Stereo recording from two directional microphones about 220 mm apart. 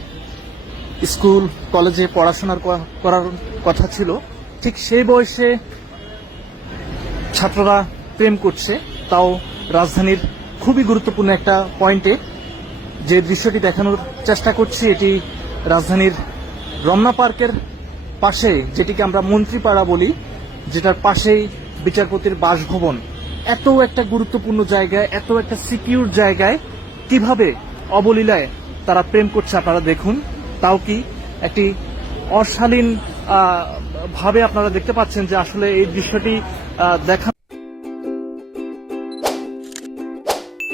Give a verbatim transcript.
School কলেজে পড়াশোনা করার কথা ছিল, ঠিক সেই বয়সে ছাত্ররা প্রেম করছে, তাও রাজধানীর খুবই গুরুত্বপূর্ণ একটা পয়েন্টে। যে দৃশ্যটি দেখানোর চেষ্টা করছি এটি রাজধানীর রমনা পার্কের পাশে, যেটিকে আমরা মন্ত্রীপাড়া বলি, যেটার পাশেই বিচারপতির বাসভবন। এত একটা গুরুত্বপূর্ণ জায়গায়, এত একটা সিকিউর জায়গায় কিভাবে অবলীলায় তারা প্রেম করছে আপনারা দেখুন। তাও কি একটি অশালীন ভাবে আপনারা দেখতে পাচ্ছেন যে আসলে এই দৃশ্যটি দেখা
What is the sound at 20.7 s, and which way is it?
A woman's voice, 15° right (ahead or behind).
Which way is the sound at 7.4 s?
15° right (ahead or behind).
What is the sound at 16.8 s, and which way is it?
Speech, 15° right (ahead or behind).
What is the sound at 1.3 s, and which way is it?
Speech, 15° right (ahead or behind).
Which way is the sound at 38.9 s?
Centre (ahead or behind).